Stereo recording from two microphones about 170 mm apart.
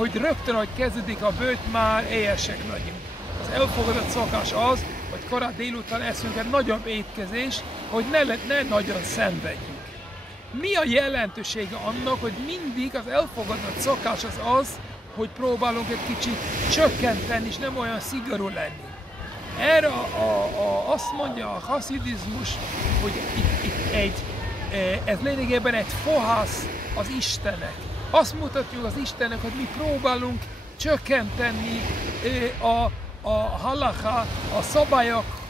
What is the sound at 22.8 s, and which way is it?
Speech, 50° right (ahead or behind).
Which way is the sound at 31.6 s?
50° right (ahead or behind).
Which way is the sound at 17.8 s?
Centre (ahead or behind).